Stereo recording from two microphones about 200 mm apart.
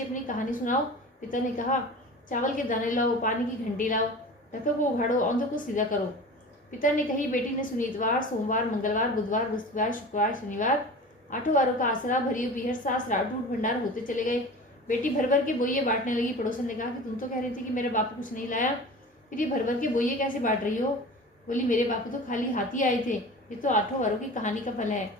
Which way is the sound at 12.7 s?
40° left (ahead or behind).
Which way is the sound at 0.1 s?
40° left (ahead or behind).